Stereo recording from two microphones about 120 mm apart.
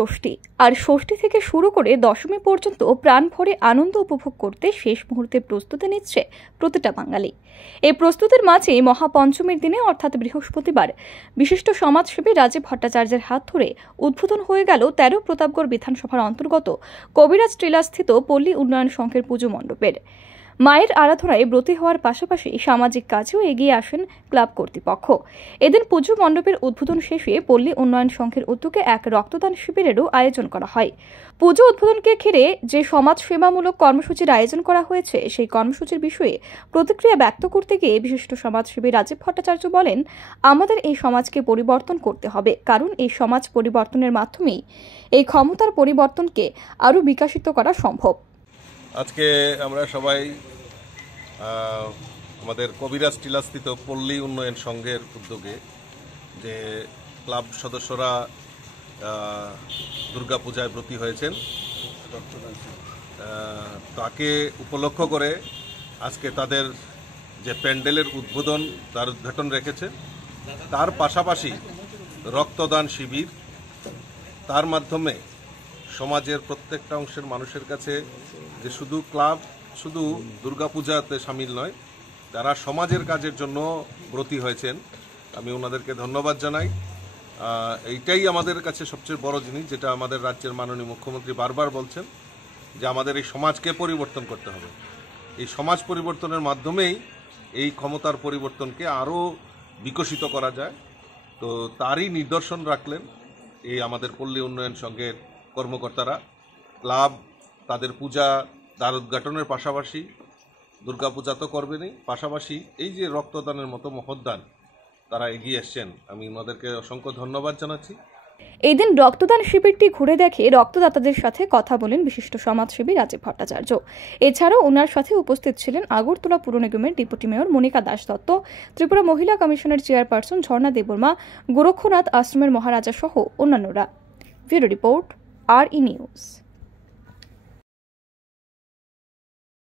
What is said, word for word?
ষষ্ঠী আর ষষ্ঠী থেকে শুরু করে দশমী পর্যন্ত প্রাণ ভরে আনন্দ উপভোগ করতে শেষ মুহূর্তে প্রস্তুতি নিচ্ছে প্রতিটা বাঙালি। এই প্রস্তুতির মাঝে মহাপঞ্চমীর দিনে অর্থাৎ বৃহস্পতিবার বিশিষ্ট সমাজসেবী রাজীব ভট্টাচার্যের হাত ধরে উদ্বোধন হয়ে গেল তেরো প্রতাপগড় বিধানসভার অন্তর্গত কবিরাজ টিলাস্থিত পল্লী উন্নয়ন সংঘের পুজো মণ্ডপের। মায়ের আরাধনায় ব্রতী হওয়ার পাশাপাশি সামাজিক কাজেও এগিয়ে আসেন ক্লাব কর্তৃপক্ষ। এদিন পুজো মণ্ডপের উদ্বোধন শেষে পল্লী উন্নয়ন সংঘের উদ্যোগে এক রক্তদান শিবিরেরও আয়োজন করা হয়। পুজো উদ্বোধনকে ঘিরে যে সমাজ সেবামূলক কর্মসূচির আয়োজন করা হয়েছে সেই কর্মসূচির বিষয়ে প্রতিক্রিয়া ব্যক্ত করতে গিয়ে বিশিষ্ট সমাজসেবী রাজীব ভট্টাচার্য বলেন, আমাদের এই সমাজকে পরিবর্তন করতে হবে, কারণ এই সমাজ পরিবর্তনের মাধ্যমেই এই ক্ষমতার পরিবর্তনকে আরও বিকশিত করা সম্ভব। আজকে আমরা সবাই আমাদের কবিরাজ টিলাস্থিত পল্লী উন্নয়ন সংঘের উদ্যোগে যে ক্লাব সদস্যরা দুর্গাপূজায় ব্রতী হয়েছেন তাকে উপলক্ষ করে আজকে তাদের যে প্যান্ডেলের উদ্বোধন তার উদ্ঘাটন রেখেছে, তার পাশাপাশি রক্তদান শিবির, তার মাধ্যমে সমাজের প্রত্যেকটা অংশের মানুষের কাছে যে শুধু ক্লাব শুধু দুর্গাপূজাতে সামিল নয়, যারা সমাজের কাজের জন্য ব্রতী হয়েছেন আমি ওনাদেরকে ধন্যবাদ জানাই। এইটাই আমাদের কাছে সবচেয়ে বড় জিনিস, যেটা আমাদের রাজ্যের মাননীয় মুখ্যমন্ত্রী বারবার বলছেন যে আমাদের এই সমাজকে পরিবর্তন করতে হবে। এই সমাজ পরিবর্তনের মাধ্যমেই এই ক্ষমতার পরিবর্তনকে আরও বিকশিত করা যায়। তো তারই নিদর্শন রাখলেন এই আমাদের পল্লী উন্নয়ন সংঘের কর্মকর্তারা। ক্লাব তাদের পূজা দ্বার উদ্ঘাটনের পাশাপাশি দুর্গাপূজা তো করবেনই, পাশাপাশি এই যে রক্তদানের মতো মহৎদান তারা এগিয়ে এসছেন, আমি ওনাদেরকে অসংখ্য ধন্যবাদ জানাচ্ছি। এই দিন রক্তদান শিবিরটি ঘুরে দেখে রক্তদাতাদের সাথে কথা বলেন বিশিষ্ট সমাজসেবী রাজীব ভট্টাচার্য। এছাড়াও ওনার সাথে উপস্থিত ছিলেন আগরতলা পুর নিগমের ডেপুটি মেয়র মনিকা দাস দত্ত, ত্রিপুরা মহিলা কমিশনের চেয়ারপারসন ঝর্ণা দেববর্মা, গোরক্ষনাথ আশ্রমের মহারাজা সহ অন্যান্যরা। ব্যুরো রিপোর্ট, আর ই নিউজ।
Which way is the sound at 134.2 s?
45° right (ahead or behind).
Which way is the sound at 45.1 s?
35° right (ahead or behind).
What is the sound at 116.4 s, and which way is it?
A man's voice, 10° right (ahead or behind).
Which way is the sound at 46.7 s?
30° right (ahead or behind).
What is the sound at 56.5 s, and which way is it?
Speech, 5° right (ahead or behind).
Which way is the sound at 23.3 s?
15° right (ahead or behind).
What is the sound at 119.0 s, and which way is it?
Speech, 20° right (ahead or behind).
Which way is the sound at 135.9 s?
Centre (ahead or behind).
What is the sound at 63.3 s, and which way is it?
Speech, 10° right (ahead or behind).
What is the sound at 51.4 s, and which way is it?
Speech, centre (ahead or behind).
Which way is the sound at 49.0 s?
10° right (ahead or behind).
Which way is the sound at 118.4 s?
20° right (ahead or behind).